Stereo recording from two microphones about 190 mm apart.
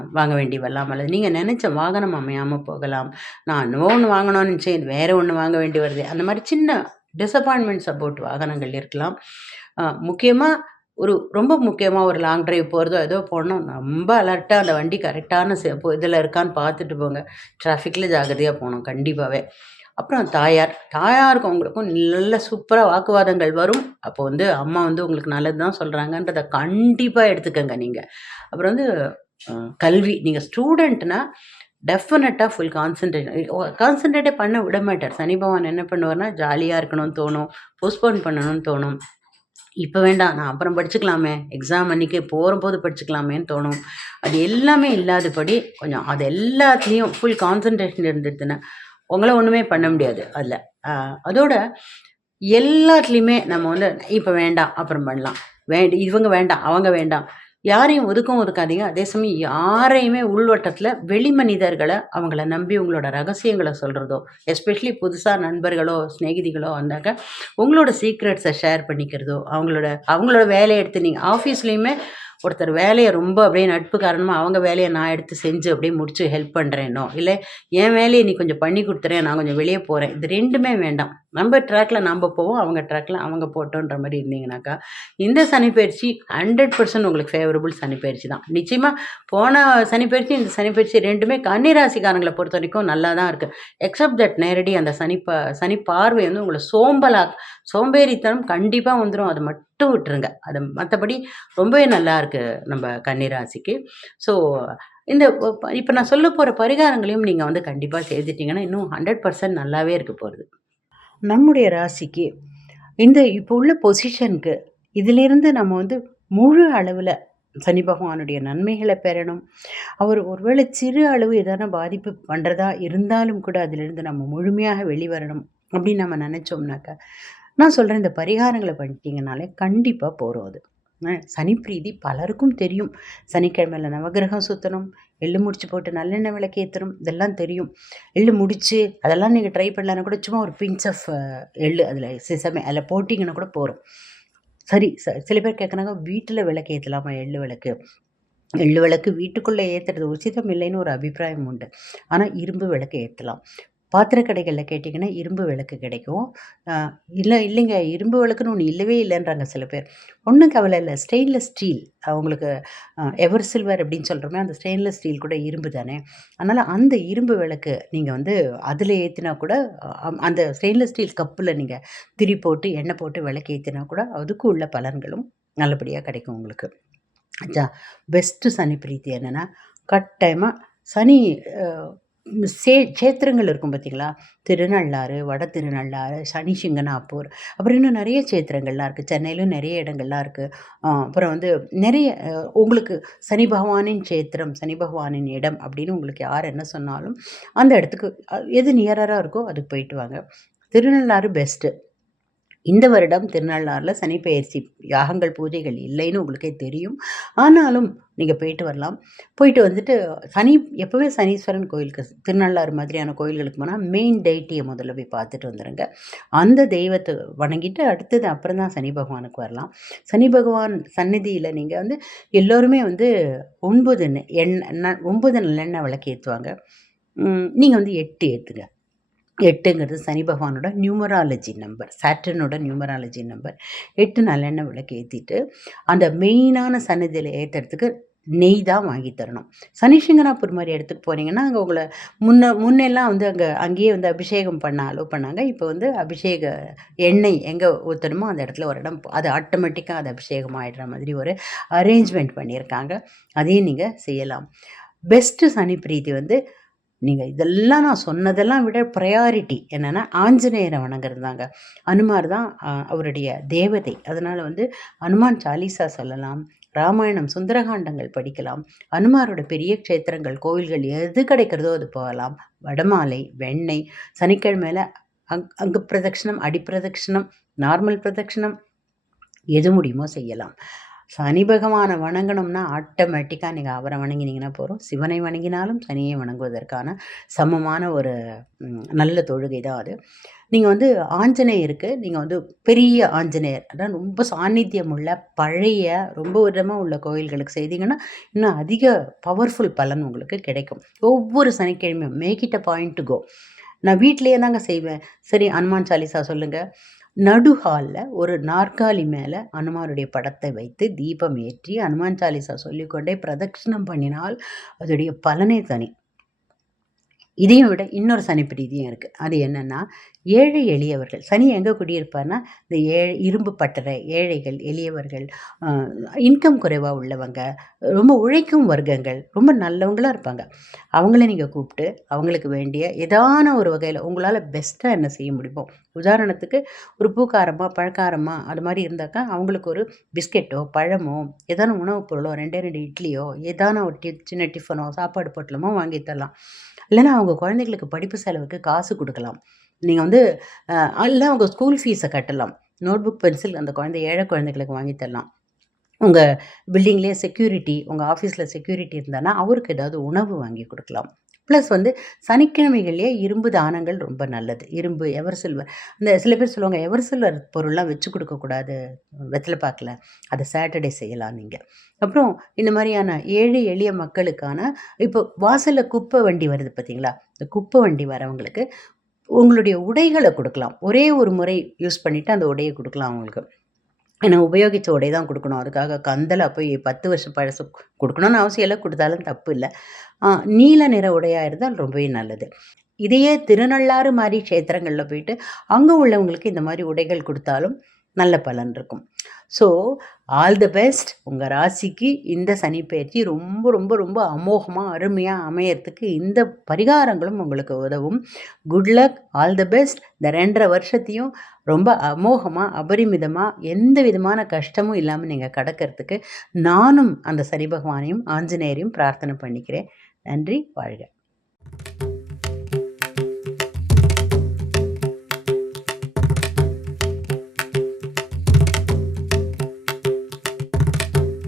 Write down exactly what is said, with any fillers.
வாங்க வேண்டி வரலாம், அல்லது நீங்கள் நினச்ச வாகனம் அமையாமல் போகலாம். நான் இன்னும் ஒன்று வாங்கணும்னு நினச்சேன், இது வேறு ஒன்று வாங்க வேண்டி வருது. அந்த மாதிரி சின்ன டிசப்பாயின்மெண்ட்ஸ் அபவுட் வாகனங்கள் இருக்கலாம். முக்கியமாக ஒரு ரொம்ப முக்கியமாக ஒரு லாங் ட்ரைவ் போகிறதோ ஏதோ போனோம், ரொம்ப அலர்ட்டாக அந்த வண்டி கரெக்டான இதில் இருக்கான்னு பார்த்துட்டு போங்க. டிராஃபிக்கில் ஜாகிரதையாக போகணும் கண்டிப்பாகவே. அப்புறம் தாயார் தாயாருக்கும் உங்களுக்கும் நல்ல சூப்பராக வாக்குவாதங்கள் வரும். அப்போ வந்து அம்மா வந்து உங்களுக்கு நல்லது தான் சொல்கிறாங்கன்றதை கண்டிப்பாக எடுத்துக்கங்க நீங்கள். அப்புறம் வந்து கல்வி, நீங்கள் ஸ்டூடெண்ட்னா டெஃபினட்டாக ஃபுல் கான்சன்ட்ரேஷன் கான்சன்ட்ரேட்டே பண்ண விட மாட்டார். சனி பகவான் என்ன பண்ணுவார்னா, ஜாலியாக இருக்கணும்னு தோணும், போஸ்ட்போன் பண்ணணும்னு தோணும், இப்போ வேண்டாம் நான் அப்புறம் படிச்சுக்கலாமே, எக்ஸாம் அன்றைக்கி போகிற போது படிச்சுக்கலாமேன்னு தோணும். அது எல்லாமே இல்லாதபடி கொஞ்சம் அது எல்லாத்துலேயும் ஃபுல் கான்சன்ட்ரேஷன் இருந்துட்டுன்னா உங்களை ஒன்றுமே பண்ண முடியாது அதில். அதோட எல்லாத்துலேயுமே நம்ம வந்து இப்போ வேண்டாம் அப்புறம் பண்ணலாம், வேண்டி இவங்க வேண்டாம் அவங்க வேண்டாம், யாரையும் ஒதுக்கவும் ஒதுக்காதீங்க. அதே சமயம் யாரையுமே உள்வட்டத்தில் வெளி மனிதர்களை அவங்கள நம்பி உங்களோட ரகசியங்களை சொல்கிறதோ, எஸ்பெஷலி புதுசாக நண்பர்களோ ஸ்நேகிதிகளோ வந்தாக்க உங்களோட சீக்ரெட்ஸை ஷேர் பண்ணிக்கிறதோ, அவங்களோட அவங்களோட வேலையை எடுத்து நீங்கள் ஆஃபீஸ்லேயுமே ஒருத்தர் வேலையை ரொம்ப அப்படியே நட்பு காரணமாக அவங்க வேலையை நான் எடுத்து செஞ்சு அப்படியே முடிச்சு ஹெல்ப் பண்ணுறேனோ, இல்லை என் வேலையை நீ கொஞ்சம் பண்ணி கொடுத்துறேன் நான் கொஞ்சம் வெளியே போகிறேன், இது ரெண்டுமே வேண்டாம். நம்ம ட்ராக்கில் நம்ம போவோம், அவங்க ட்ராக்கில் அவங்க போட்டோன்ற மாதிரி இருந்தீங்கன்னாக்கா இந்த சனிப்பயிற்சி ஹண்ட்ரட் பர்சன்ட் உங்களுக்கு ஃபேவரபுள் சனிப்பயிற்சி தான். நிச்சயமாக போன சனிப்பயிற்சி இந்த சனிப்பயிற்சி ரெண்டுமே கன்னிராசிக்காரங்களை பொறுத்த வரைக்கும் நல்லா தான் இருக்குது. எக்ஸப்ட் தட் நேரடி அந்த சனி ப சனி பார்வை வந்து உங்களை சோம்பலா சோம்பேறித்தனம் கண்டிப்பாக வந்துடும், அதை மட்டும் விட்டுருங்க. அது மற்றபடி ரொம்பவே நல்லா இருக்குது நம்ம கன்னிராசிக்கு. ஸோ இந்த இப்போ நான் சொல்ல போகிற பரிகாரங்களையும் நீங்கள் வந்து கண்டிப்பாக செய்துட்டிங்கன்னா இன்னும் ஹண்ட்ரட் பர்சன்ட் நல்லாவே இருக்க போகிறது. நம்முடைய ராசிக்கு இந்த இப்போ உள்ள பொசிஷனுக்கு இதிலிருந்து நம்ம வந்து முழு அளவில் சனி பகவானுடைய நன்மைகளை பெறணும். அவர் ஒருவேளை சிறு அளவு எதான பாதிப்பு பண்ணுறதா இருந்தாலும் கூட அதிலிருந்து நம்ம முழுமையாக வெளிவரணும் அப்படின்னு நம்ம நினச்சோம்னாக்கா நான் சொல்கிறேன், இந்த பரிகாரங்களை பண்ணிட்டீங்கனாலே கண்டிப்பாக போகிறோம். அது சனி பிரீதி பலருக்கும் தெரியும். சனிக்கிழமையில் நவகிரகம் சுற்றணும், எள்ளு முடிச்சு போட்டு நல்லெண்ணெய் விளக்கு ஏற்றணும், இதெல்லாம் தெரியும். எள்ளு முடிச்சு அதெல்லாம் நீங்கள் ட்ரை பண்ணலான்னா கூட சும்மா ஒரு பிஞ்ச் ஆஃப் எள்ளு அதில் சிசமே அதில் போட்டிங்கன்னா கூட போகிறோம். சரி, சில பேர் கேட்குறாங்க வீட்டில் விளக்கு ஏற்றலாமா எள்ளு விளக்கு? எள்ளு விளக்கு வீட்டுக்குள்ளே ஏற்றுறது உச்சிதம் இல்லைன்னு ஒரு அபிப்பிராயம் உண்டு. ஆனால் இரும்பு விளக்கு ஏற்றலாம். பாத்திர கடைகளில் கேட்டிங்கன்னா இரும்பு விளக்கு கிடைக்கும். இல்லை இல்லைங்க இரும்பு விளக்குன்னு ஒன்று இல்லவே இல்லைன்றாங்க சில பேர். ஒன்றும் கவலை இல்லை, ஸ்டெயின்லெஸ் ஸ்டீல் அவங்களுக்கு எவர் சில்வர் அப்படின்னு சொல்கிறோமே அந்த ஸ்டெயின்லெஸ் ஸ்டீல் கூட இரும்பு தானே. அதனால் அந்த இரும்பு விளக்கு நீங்கள் வந்து அதில் ஏற்றினா கூட அந்த ஸ்டெயின்லெஸ் ஸ்டீல் கப்பில் நீங்கள் திரி போட்டு எண்ணெய் போட்டு விளக்கு ஏற்றினா கூட அதுக்கு உள்ள பலன்களும் நல்லபடியாக கிடைக்கும் உங்களுக்கு. அச்சா பெஸ்ட்டு சனி பிரீத்தி என்னென்னா கட்டாயமாக சனி சே சேத்திரங்கள் இருக்கும் பார்த்திங்களா, திருநள்ளாறு, வட திருநள்ளாறு, சனி சிங்கனாப்பூர், அப்புறம் இன்னும் நிறைய சேத்திரங்கள்லாம் இருக்குது. சென்னையிலும் நிறைய இடங்கள்லாம் இருக்குது. அப்புறம் வந்து நிறைய உங்களுக்கு சனி பகவானின் சேத்திரம் சனி பகவானின் இடம் அப்படின்னு உங்களுக்கு யார் என்ன சொன்னாலும் அந்த இடத்துக்கு எது நியராக இருக்கோ அதுக்கு போயிட்டு வாங்க. திருநள்ளாறு பெஸ்ட்டு. இந்த வருடம் திருநள்ளாறில் சனி பெயர்ச்சி யாகங்கள் பூஜைகள் இல்லைன்னு உங்களுக்கே தெரியும். ஆனாலும் நீங்கள் போயிட்டு வரலாம். போயிட்டு வந்துட்டு சனி எப்போவே சனீஸ்வரன் கோயிலுக்கு திருநள்ளாறு மாதிரியான கோயில்களுக்கு போனால் மெயின் டெய்ட்டியை முதல்ல போய் பார்த்துட்டு வந்துடுங்க. அந்த தெய்வத்தை வணங்கிட்டு அடுத்தது அப்புறம் தான் சனி பகவானுக்கு வரலாம். சனி பகவான் சந்நிதியில் நீங்கள் வந்து எல்லோருமே வந்து ஒன்பது எண்ணெய் ஒன்பது நல்லெண்ணெய் விளக்கு ஏற்றுவாங்க. நீங்கள் வந்து எட்டு ஏற்றுங்க. எட்டுங்கிறது சனி பகவானோட நியூமராலஜி நம்பர், சாட்டர்னோட நியூமராலஜி நம்பர். எட்டு நல்லெண்ணெய் விளக்கு ஏற்றிட்டு அந்த மெயினான சன்னதியில் ஏற்றுறதுக்கு நெய் தான் வாங்கி தரணும். சனிசிங்கனாப்பூர் மாதிரி இடத்துக்கு போனீங்கன்னா அங்கே உங்களை முன்ன முன்னெல்லாம் வந்து அங்கே அங்கேயே வந்து அபிஷேகம் பண்ண அலோவ் பண்ணாங்க. இப்போ வந்து அபிஷேக எண்ணெய் எங்கே ஊற்றணுமோ அந்த இடத்துல ஒரு இடம் அது ஆட்டோமேட்டிக்காக அது அபிஷேகம் ஆகிடுற மாதிரி ஒரு அரேஞ்ச்மெண்ட் பண்ணியிருக்காங்க. அதையும் நீங்கள் செய்யலாம். பெஸ்ட்டு சனி பிரீத்தி வந்து நீங்கள் இதெல்லாம் நான் சொன்னதெல்லாம் விட ப்ரையாரிட்டி என்னென்னா ஆஞ்சநேயரை வணங்குறது தாங்க. அனுமார் தான் அவருடைய தேவதை. அதனால் வந்து அனுமான் சாலிசா சொல்லலாம், ராமாயணம் சுந்தரகாண்டங்கள் படிக்கலாம், அனுமாரோட பெரிய க்ஷேத்திரங்கள் கோவில்கள் எது கிடைக்கிறதோ அது போகலாம். வடமாலை, வெண்ணெய், சனிக்கிழமையில் அங் அங்கு பிரதட்சணம், அடிப்பிரதட்சணம், நார்மல் பிரதட்சணம் எது முடியுமோ செய்யலாம். சனி பகவானை வணங்கணும்னா ஆட்டோமேட்டிக்காக நீங்கள் அவரை வணங்கினீங்கன்னா போகிறோம். சிவனை வணங்கினாலும் சனியை வணங்குவதற்கான சமமான ஒரு நல்ல தொழுகை தான் அது. நீங்கள் வந்து ஆஞ்சநேயருக்கு நீங்கள் வந்து பெரிய ஆஞ்சநேயர் அதான் ரொம்ப சாநித்தியம் உள்ள பழைய ரொம்ப விதமாக உள்ள கோயில்களுக்கு செய்தீங்கன்னா இன்னும் அதிக பவர்ஃபுல் பலன் உங்களுக்கு கிடைக்கும். ஒவ்வொரு சனிக்கிழமையும் make it a point to go. நான் வீட்டிலேயே தாங்க செய்வேன். சரி, அனுமான் சாலிசா சொல்லுங்கள். நடுஹாலில் ஒரு நாற்காலி மேலே அனுமாருடைய படத்தை வைத்து தீபம் ஏற்றி அனுமான் சாலிசா சொல்லிக்கொண்டே பிரதட்சணம் பண்ணினால் அதோடைய பலனே தனி. இதையும் விட இன்னொரு சனி பிரீதியும் இருக்குது. அது என்னென்னா ஏழை எளியவர்கள். சனி எங்கே குடியிருப்பார்னா இந்த ஏழை இரும்பு பட்டறை ஏழைகள், எளியவர்கள், இன்கம் குறைவாக உள்ளவங்க, ரொம்ப உழைக்கும் வர்க்கங்கள், ரொம்ப நல்லவங்களாக இருப்பாங்க. அவங்கள நீங்கள் கூப்பிட்டு அவங்களுக்கு வேண்டிய ஏதான ஒரு வகையில் உங்களால் பெஸ்ட்டாக என்ன செய்ய முடியுமோ, உதாரணத்துக்கு ஒரு பூக்காரமாக பழக்காரமாக அது மாதிரி இருந்தாக்கா அவங்களுக்கு ஒரு பிஸ்கெட்டோ பழமோ ஏதான உணவுப் பொருளோ ரெண்டே ரெண்டு இட்லியோ ஏதான ஒரு டி சின்ன டிஃபனோ சாப்பாடு பொட்டலமோ வாங்கி தரலாம். இல்லைன்னா அவங்க குழந்தைங்களுக்கு படிப்பு செலவுக்கு காசு கொடுக்கலாம். நீங்கள் வந்து இல்லை அவங்க ஸ்கூல் ஃபீஸை கட்டலாம். நோட் புக் பென்சில் அந்த குழந்தை ஏழை குழந்தைங்களுக்கு வாங்கி தரலாம். உங்கள் பில்டிங்லேயே செக்யூரிட்டி, உங்கள் ஆஃபீஸில் செக்யூரிட்டி இருந்தானா அவருக்கு ஏதாவது உணவு வாங்கி கொடுக்கலாம். ப்ளஸ் வந்து சனிக்கிழமைகள்லேயே இரும்பு தானங்கள் ரொம்ப நல்லது. இரும்பு, எவர் சில்வர், இந்த சில பேர் சொல்லுவாங்க எவர் சில்வர் பொருள்லாம் வச்சு கொடுக்கக்கூடாது வெத்தலை பார்க்கல, அதை சாட்டர்டே செய்யலாம் நீங்கள். அப்புறம் இந்த மாதிரியான ஏழை எளிய மக்களுக்கான இப்போ வாசலில் குப்பை வண்டி வருது பார்த்தீங்களா, இந்த குப்பை வண்டி வரவங்களுக்கு உங்களுடைய உடைகளை கொடுக்கலாம். ஒரே ஒரு முறை யூஸ் பண்ணிவிட்டு அந்த உடையை கொடுக்கலாம் அவங்களுக்கு. ஏன்னா உபயோகித்த உடை தான் கொடுக்கணும். அதுக்காக கந்தலாக போய் பத்து வருஷம் பழசு கொடுக்கணும்னு அவசியம் இல்லை, கொடுத்தாலும் தப்பு இல்லை. நீல நிற உடையாக இருந்தால் ரொம்பவே நல்லது. இதையே திருநள்ளாறு மாதிரி க்ஷேத்திரங்களில் போயிட்டு அங்கே உள்ளவங்களுக்கு இந்த மாதிரி உடைகள் கொடுத்தாலும் நல்ல பலன் இருக்கும். So all the best. உங்கள் ராசிக்கு இந்த சனி பயிற்சி ரொம்ப ரொம்ப ரொம்ப அமோகமாக அருமையாக அமையறதுக்கு இந்த பரிகாரங்களும் உங்களுக்கு உதவும். Good luck, all the best. இந்த ரெண்டரை வருஷத்தையும் ரொம்ப அமோகமாக அபரிமிதமாக எந்த விதமான கஷ்டமும் இல்லாமல் நீங்கள் கடக்கிறதுக்கு நானும் அந்த சனி பகவானையும் ஆஞ்சநேயரையும் பிரார்த்தனை பண்ணிக்கிறேன். நன்றி, வாழ்க.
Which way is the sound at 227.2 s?
15° right (ahead or behind).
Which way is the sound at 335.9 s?
15° right (ahead or behind).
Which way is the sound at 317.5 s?
10° right (ahead or behind).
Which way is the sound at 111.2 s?
10° right (ahead or behind).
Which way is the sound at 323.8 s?
5° right (ahead or behind).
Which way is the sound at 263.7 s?
10° right (ahead or behind).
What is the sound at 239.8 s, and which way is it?
A woman's voice, 15° right (ahead or behind).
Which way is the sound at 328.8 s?
10° right (ahead or behind).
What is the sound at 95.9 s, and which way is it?
Speech, centre (ahead or behind).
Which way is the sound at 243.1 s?
Centre (ahead or behind).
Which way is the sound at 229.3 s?
15° right (ahead or behind).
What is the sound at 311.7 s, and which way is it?
A woman's voice, 15° right (ahead or behind).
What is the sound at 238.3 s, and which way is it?
A woman's voice, 10° right (ahead or behind).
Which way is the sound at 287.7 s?
15° right (ahead or behind).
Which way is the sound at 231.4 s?
Centre (ahead or behind).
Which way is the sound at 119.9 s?
15° right (ahead or behind).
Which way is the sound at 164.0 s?
15° right (ahead or behind).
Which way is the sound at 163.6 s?
Centre (ahead or behind).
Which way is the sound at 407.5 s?
20° right (ahead or behind).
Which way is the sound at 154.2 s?
5° right (ahead or behind).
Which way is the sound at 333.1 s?
15° right (ahead or behind).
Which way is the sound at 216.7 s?
5° right (ahead or behind).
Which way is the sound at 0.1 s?
Centre (ahead or behind).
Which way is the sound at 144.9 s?
20° right (ahead or behind).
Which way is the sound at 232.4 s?
15° right (ahead or behind).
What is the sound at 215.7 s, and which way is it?
A woman's voice, 15° right (ahead or behind).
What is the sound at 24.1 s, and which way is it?
Speech, centre (ahead or behind).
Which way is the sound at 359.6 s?
20° right (ahead or behind).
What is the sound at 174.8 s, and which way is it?
A woman's voice, 15° right (ahead or behind).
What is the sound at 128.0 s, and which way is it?
Speech, 20° right (ahead or behind).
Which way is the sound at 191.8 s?
15° right (ahead or behind).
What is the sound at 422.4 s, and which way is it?
Music, centre (ahead or behind).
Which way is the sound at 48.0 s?
Centre (ahead or behind).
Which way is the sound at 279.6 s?
20° right (ahead or behind).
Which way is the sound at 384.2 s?
10° right (ahead or behind).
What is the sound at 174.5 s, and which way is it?
Speech, 5° right (ahead or behind).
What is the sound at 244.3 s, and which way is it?
A woman's voice, 15° right (ahead or behind).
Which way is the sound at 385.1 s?
20° right (ahead or behind).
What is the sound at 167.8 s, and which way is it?
Speech, 10° right (ahead or behind).